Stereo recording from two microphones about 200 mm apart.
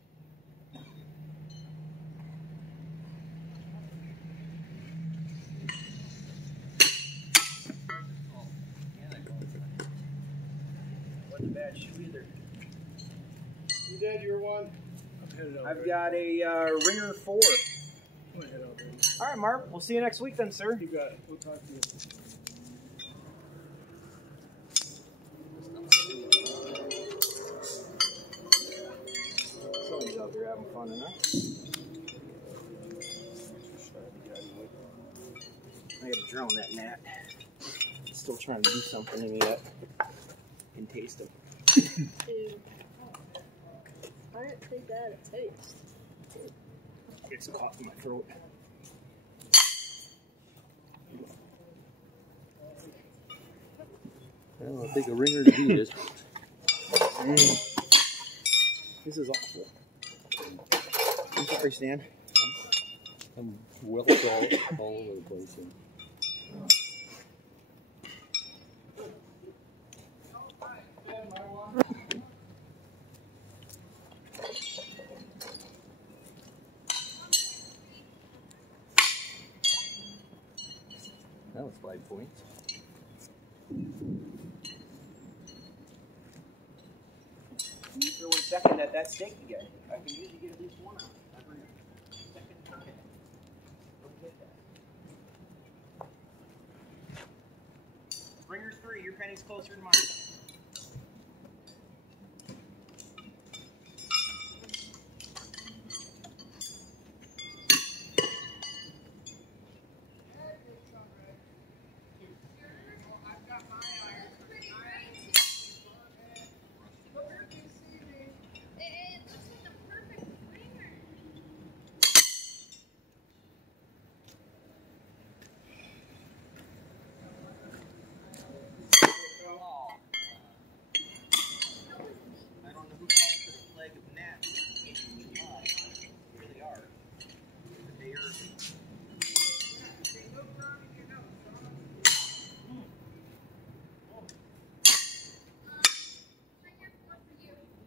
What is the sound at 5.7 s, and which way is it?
Stir, 45° left (ahead or behind).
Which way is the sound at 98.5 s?
5° right (ahead or behind).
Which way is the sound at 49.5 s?
5° right (ahead or behind).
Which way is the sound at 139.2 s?
40° left (ahead or behind).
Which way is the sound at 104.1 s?
5° right (ahead or behind).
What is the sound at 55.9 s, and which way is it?
Dishes, 35° right (ahead or behind).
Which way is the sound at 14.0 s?
50° right (ahead or behind).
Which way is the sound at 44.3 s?
50° right (ahead or behind).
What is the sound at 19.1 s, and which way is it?
Speech, 10° right (ahead or behind).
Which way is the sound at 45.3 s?
40° right (ahead or behind).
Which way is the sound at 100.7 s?
5° right (ahead or behind).